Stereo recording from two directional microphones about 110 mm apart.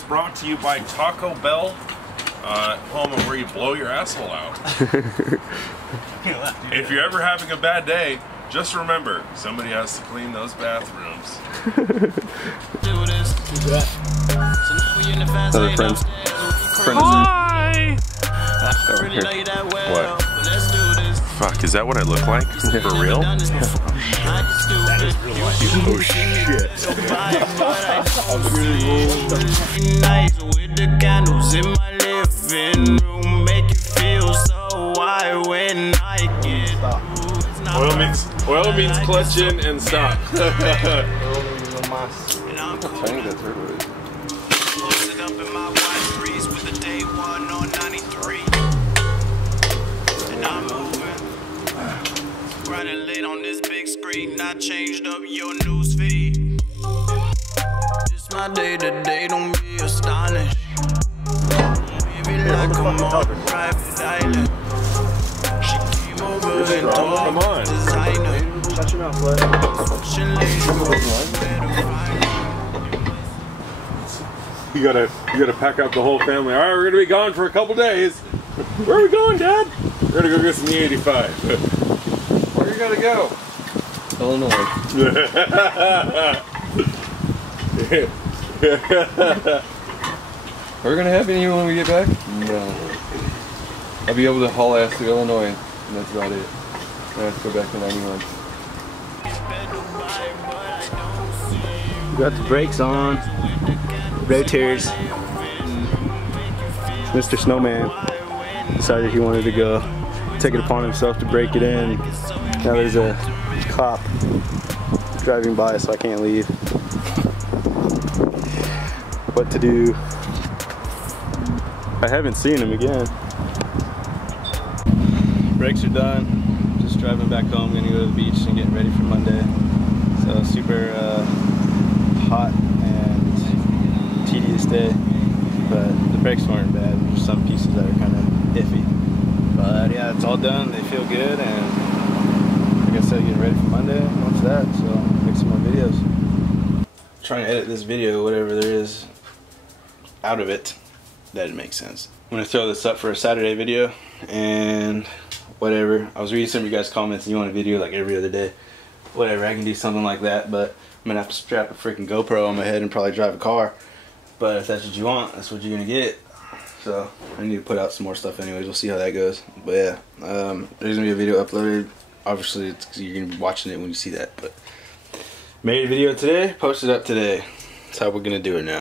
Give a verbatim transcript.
Brought to you by Taco Bell, uh, home of where you blow your asshole out. If you're ever having a bad day, just remember, somebody has to clean those bathrooms. Other friends. friends. Hi! What? Fuck, is that what I look like? Yeah. For real? That is real life. Oh shit. With the candles in my living room, make you feel so wide when I get oil means oil means clutch in and stop. Running late on this big screen, I changed up your news feed. It's my day to day, don't be astonished. Maybe like I'm on a private island. She came over and told me designer. Shut your mouth, lady. You gotta, you gotta pack up the whole family. All right, we're gonna be gone for a couple days. Where are we going, Dad? We're gonna go get some E eighty-five. Where you gotta go? Illinois. Are we gonna have any when we get back? No. I'll be able to haul ass to Illinois, and that's about it. I have to go back to ninety-one. Got the brakes on. Rotors. Mister Snowman decided he wanted to go take it upon himself to break it in. Now there's a cop driving by, so I can't leave. What to do? I haven't seen him again. Brakes are done. Just driving back home. Gonna go to the beach and get ready for Monday. So super uh, hot and tedious day, but the brakes weren't bad. There's some pieces that are kind of iffy. But yeah, it's all done. They feel good, and like I said, getting ready for Monday. Once that, so make some more videos. I'm trying to edit this video, whatever there is out of it, that it makes sense. I'm gonna throw this up for a Saturday video, and whatever. I was reading some of you guys' comments, and you want a video like every other day. Whatever, I can do something like that, but I'm gonna have to strap a freaking GoPro on my head and probably drive a car. But if that's what you want, that's what you're gonna get. So I need to put out some more stuff anyways. We'll see how that goes. But yeah, um, there's gonna be a video uploaded. Obviously it's, you're gonna be watching it when you see that, but made a video today, posted up today. That's how we're gonna do it now.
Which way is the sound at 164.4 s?
35° right (ahead or behind).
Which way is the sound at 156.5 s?
5° right (ahead or behind).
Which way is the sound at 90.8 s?
15° right (ahead or behind).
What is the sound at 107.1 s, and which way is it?
Speech, 10° left (ahead or behind).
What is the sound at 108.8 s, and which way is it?
Speech, 5° left (ahead or behind).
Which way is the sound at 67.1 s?
Centre (ahead or behind).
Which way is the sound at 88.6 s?
25° right (ahead or behind).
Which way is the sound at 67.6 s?
Centre (ahead or behind).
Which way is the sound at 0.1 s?
30° right (ahead or behind).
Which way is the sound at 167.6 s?
15° right (ahead or behind).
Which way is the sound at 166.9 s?
5° right (ahead or behind).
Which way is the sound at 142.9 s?
10° left (ahead or behind).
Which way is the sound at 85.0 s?
15° right (ahead or behind).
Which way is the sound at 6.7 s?
5° right (ahead or behind).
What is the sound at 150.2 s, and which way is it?
Speech, 10° right (ahead or behind).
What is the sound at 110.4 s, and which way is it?
Speech, 15° left (ahead or behind).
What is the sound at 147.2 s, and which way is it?
Speech, 20° right (ahead or behind).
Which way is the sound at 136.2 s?
10° left (ahead or behind).